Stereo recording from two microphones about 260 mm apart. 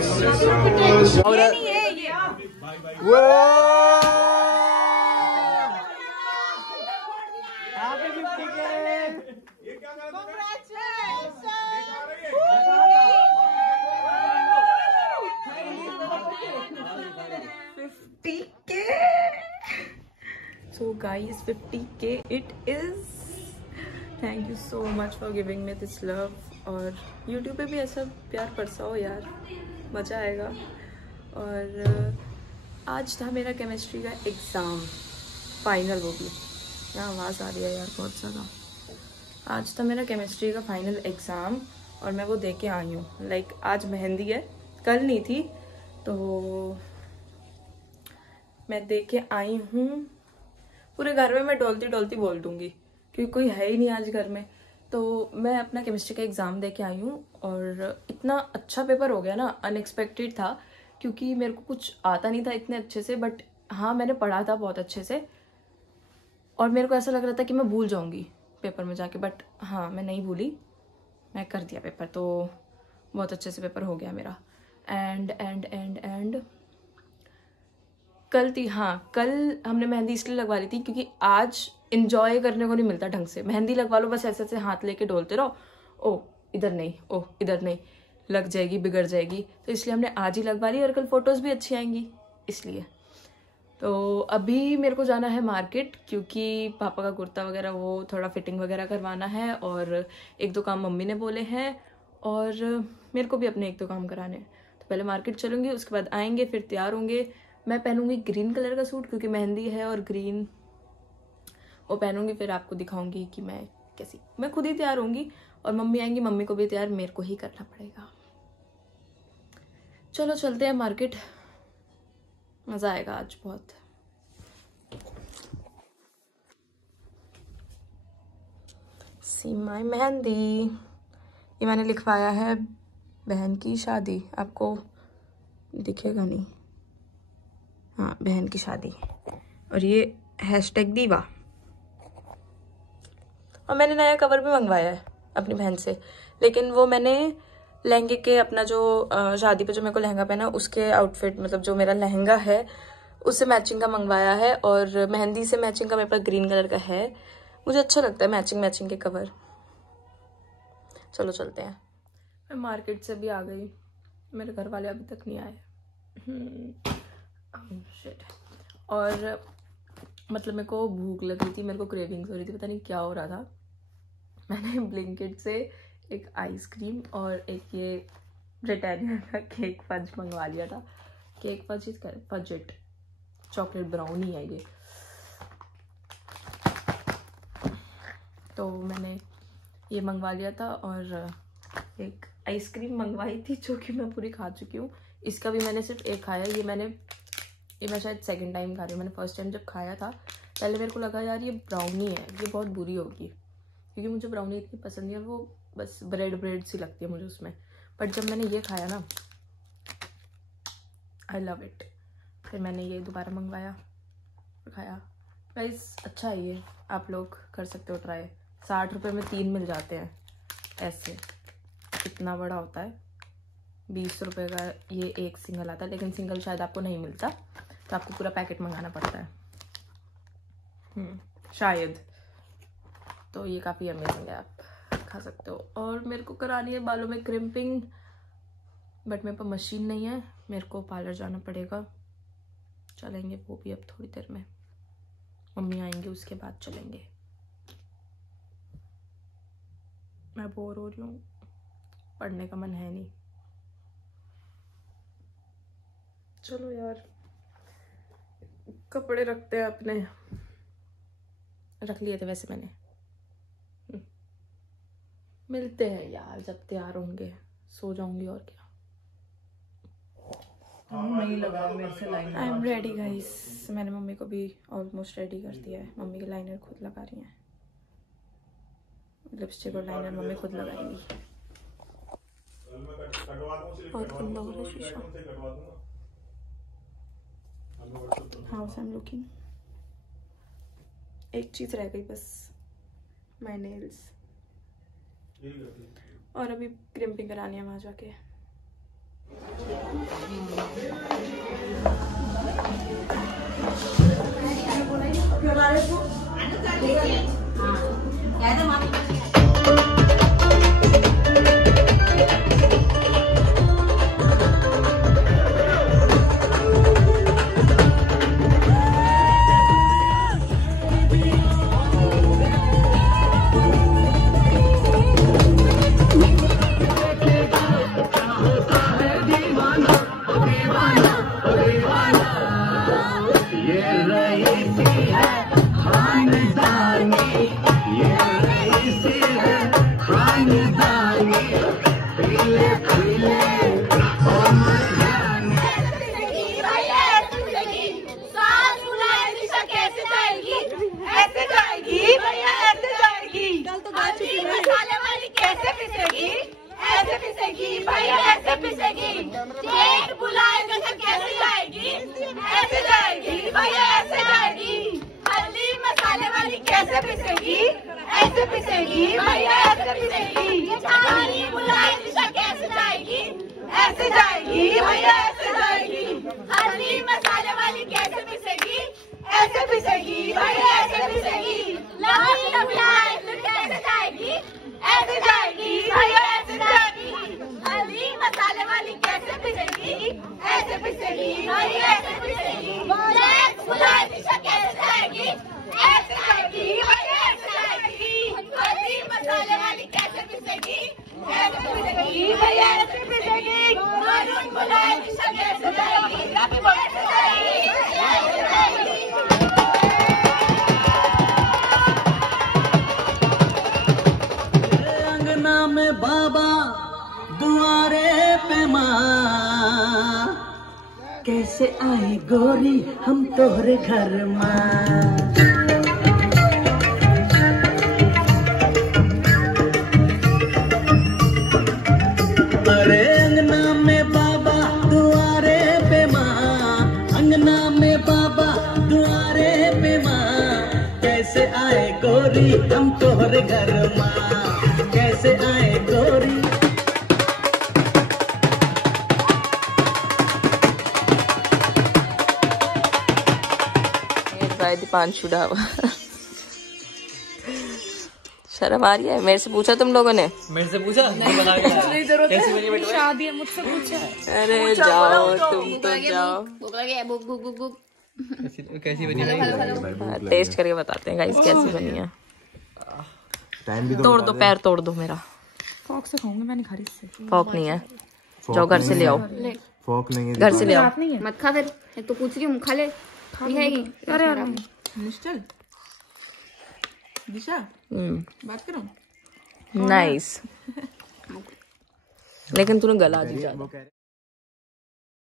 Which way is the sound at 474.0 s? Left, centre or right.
Centre.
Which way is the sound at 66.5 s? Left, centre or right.
Centre.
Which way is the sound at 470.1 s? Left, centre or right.
Centre.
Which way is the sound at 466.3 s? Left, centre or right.
Centre.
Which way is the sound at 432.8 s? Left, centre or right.
Centre.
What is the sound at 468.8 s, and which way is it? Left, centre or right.
Speech, right.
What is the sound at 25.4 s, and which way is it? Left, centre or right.
Speech, centre.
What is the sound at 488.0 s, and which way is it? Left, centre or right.
Speech, centre.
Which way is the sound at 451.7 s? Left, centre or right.
Centre.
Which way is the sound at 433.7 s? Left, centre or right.
Centre.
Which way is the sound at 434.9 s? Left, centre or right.
Centre.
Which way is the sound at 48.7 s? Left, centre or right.
Centre.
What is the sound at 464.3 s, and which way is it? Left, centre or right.
Speech, centre.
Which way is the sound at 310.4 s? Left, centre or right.
Right.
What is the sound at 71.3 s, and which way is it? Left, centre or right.
A woman's voice, centre.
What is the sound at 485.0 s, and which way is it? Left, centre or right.
Speech, right.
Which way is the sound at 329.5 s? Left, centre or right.
Centre.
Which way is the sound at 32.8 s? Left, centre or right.
Centre.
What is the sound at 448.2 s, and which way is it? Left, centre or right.
Music, centre.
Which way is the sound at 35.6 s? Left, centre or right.
Centre.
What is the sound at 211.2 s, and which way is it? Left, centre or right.
Speech, centre.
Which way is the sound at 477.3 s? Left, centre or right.
Centre.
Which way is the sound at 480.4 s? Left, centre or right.
Centre.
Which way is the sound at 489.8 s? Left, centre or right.
Centre.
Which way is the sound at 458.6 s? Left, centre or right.
Centre.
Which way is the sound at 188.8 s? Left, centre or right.
Centre.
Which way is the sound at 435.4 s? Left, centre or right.
Centre.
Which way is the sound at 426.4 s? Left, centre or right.
Right.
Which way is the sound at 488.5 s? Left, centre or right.
Right.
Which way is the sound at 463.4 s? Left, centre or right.
Right.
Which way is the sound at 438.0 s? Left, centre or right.
Centre.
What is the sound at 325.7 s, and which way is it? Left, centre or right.
Music, centre.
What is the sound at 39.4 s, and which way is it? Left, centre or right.
Speech, centre.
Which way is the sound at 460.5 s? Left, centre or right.
Right.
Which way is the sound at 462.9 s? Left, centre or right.
Centre.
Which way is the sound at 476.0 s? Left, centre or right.
Centre.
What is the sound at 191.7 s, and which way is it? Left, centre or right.
Speech, centre.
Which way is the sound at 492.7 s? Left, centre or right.
Right.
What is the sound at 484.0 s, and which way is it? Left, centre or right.
Speech, centre.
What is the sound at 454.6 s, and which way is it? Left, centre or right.
Speech, centre.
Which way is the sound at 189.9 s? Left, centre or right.
Centre.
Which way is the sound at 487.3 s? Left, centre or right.
Right.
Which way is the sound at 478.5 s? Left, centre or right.
Centre.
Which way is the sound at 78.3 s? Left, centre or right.
Centre.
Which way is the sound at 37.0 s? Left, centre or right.
Centre.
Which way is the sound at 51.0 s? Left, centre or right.
Centre.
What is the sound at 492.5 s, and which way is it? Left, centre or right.
Speech, centre.